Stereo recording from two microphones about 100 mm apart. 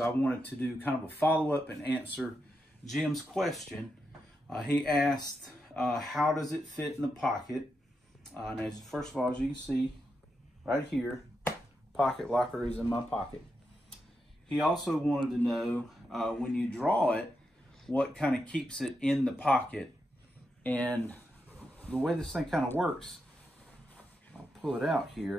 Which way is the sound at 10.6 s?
Centre (ahead or behind).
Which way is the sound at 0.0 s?
15° left (ahead or behind).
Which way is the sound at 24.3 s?
5° left (ahead or behind).